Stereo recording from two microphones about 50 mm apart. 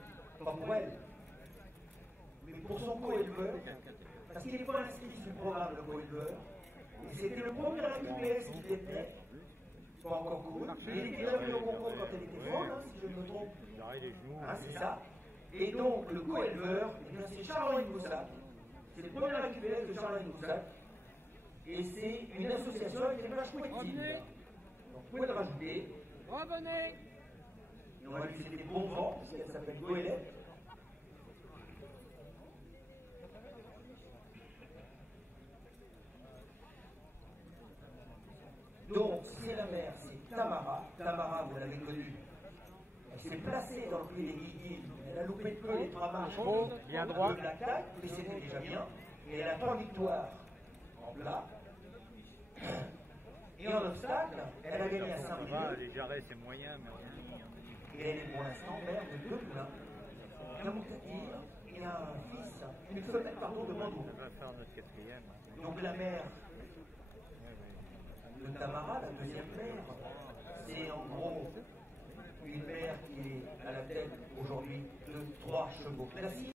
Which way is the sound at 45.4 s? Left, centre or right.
Right.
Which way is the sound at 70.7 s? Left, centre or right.
Right.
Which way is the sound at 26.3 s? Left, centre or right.
Right.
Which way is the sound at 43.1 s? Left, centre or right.
Right.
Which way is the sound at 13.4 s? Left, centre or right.
Right.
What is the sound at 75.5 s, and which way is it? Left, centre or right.
A man's voice, right.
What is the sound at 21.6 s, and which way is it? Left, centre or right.
A man's voice, right.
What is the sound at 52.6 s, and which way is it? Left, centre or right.
A man's voice, right.